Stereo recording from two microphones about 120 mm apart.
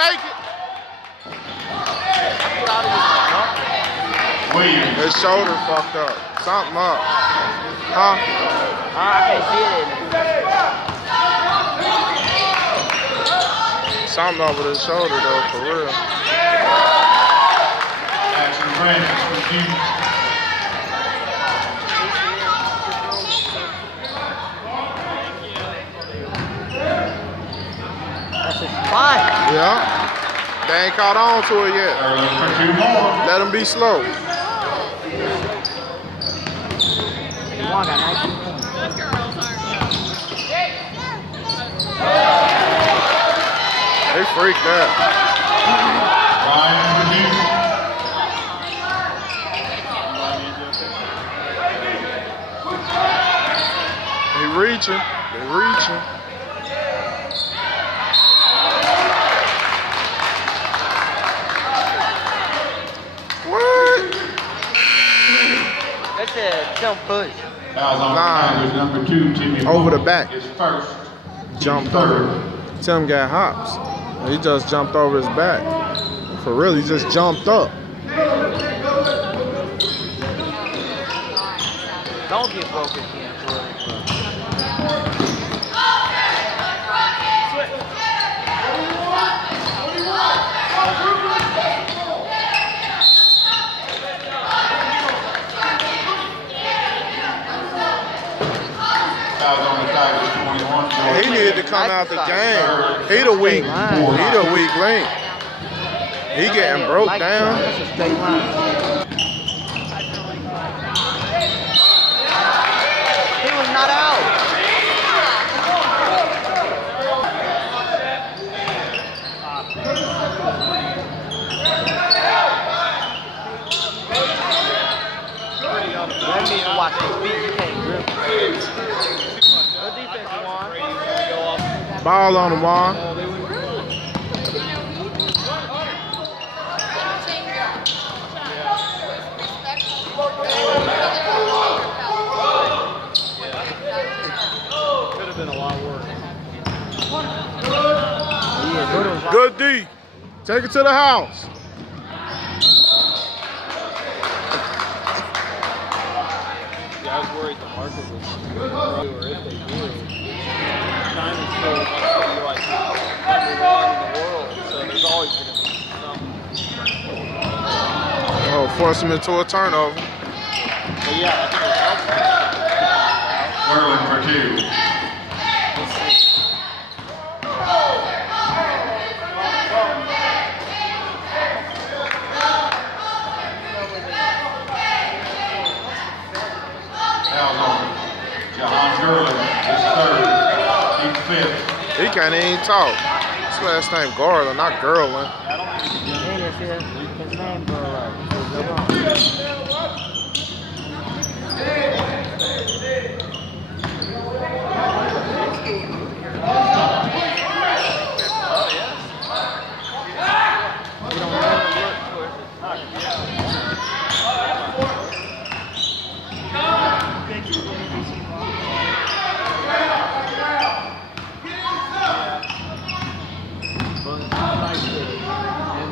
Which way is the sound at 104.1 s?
20° right (ahead or behind).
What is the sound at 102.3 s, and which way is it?
Speech, 20° right (ahead or behind).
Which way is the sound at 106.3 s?
20° right (ahead or behind).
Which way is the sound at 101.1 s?
25° right (ahead or behind).